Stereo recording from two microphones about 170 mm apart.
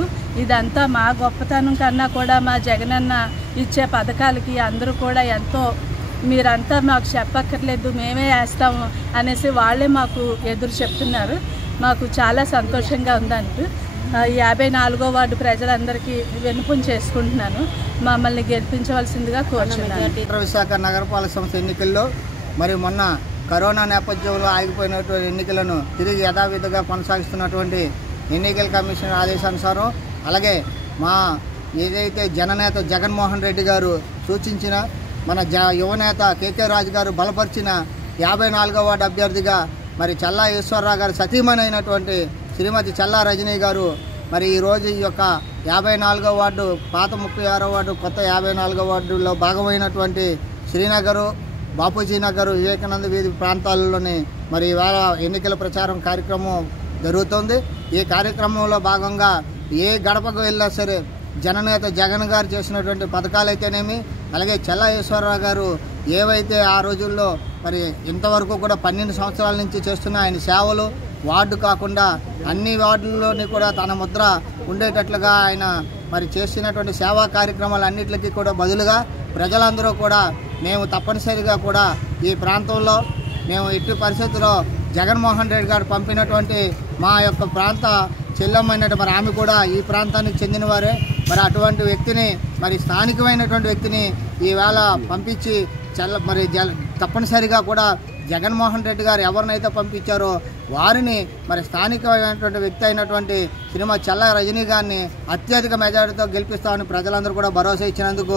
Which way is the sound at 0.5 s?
Centre (ahead or behind).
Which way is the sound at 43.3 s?
20° left (ahead or behind).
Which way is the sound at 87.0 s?
20° left (ahead or behind).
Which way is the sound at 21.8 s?
15° left (ahead or behind).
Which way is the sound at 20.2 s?
15° left (ahead or behind).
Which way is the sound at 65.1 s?
20° left (ahead or behind).